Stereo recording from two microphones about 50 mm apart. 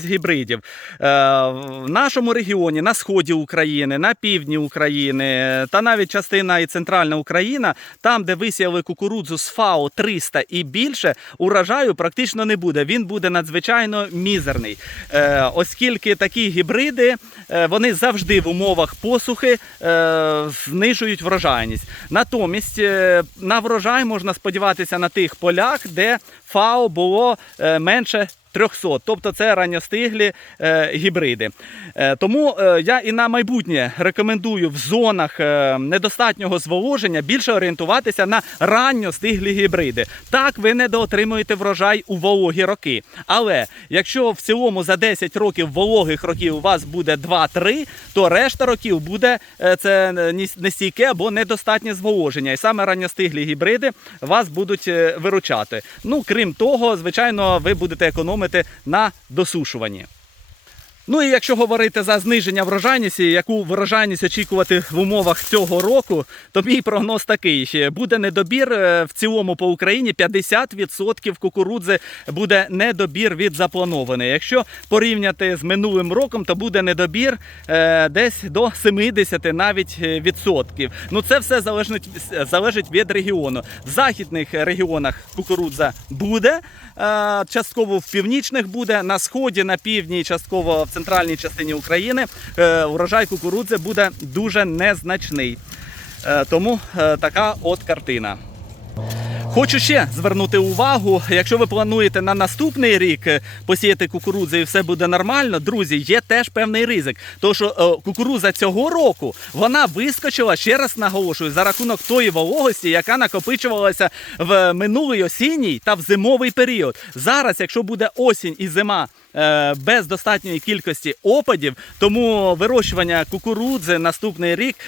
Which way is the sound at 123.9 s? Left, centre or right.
Centre.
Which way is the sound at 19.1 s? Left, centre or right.
Right.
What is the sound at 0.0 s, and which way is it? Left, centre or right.
Speech, centre.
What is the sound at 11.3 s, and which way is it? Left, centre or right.
Speech, centre.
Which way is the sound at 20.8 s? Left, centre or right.
Right.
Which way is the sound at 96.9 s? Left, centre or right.
Centre.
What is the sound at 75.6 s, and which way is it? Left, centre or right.
Speech, right.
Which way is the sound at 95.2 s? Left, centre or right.
Right.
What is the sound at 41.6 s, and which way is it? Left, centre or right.
Speech, right.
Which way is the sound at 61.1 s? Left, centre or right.
Centre.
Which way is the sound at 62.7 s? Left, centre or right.
Centre.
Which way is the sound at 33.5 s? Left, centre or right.
Centre.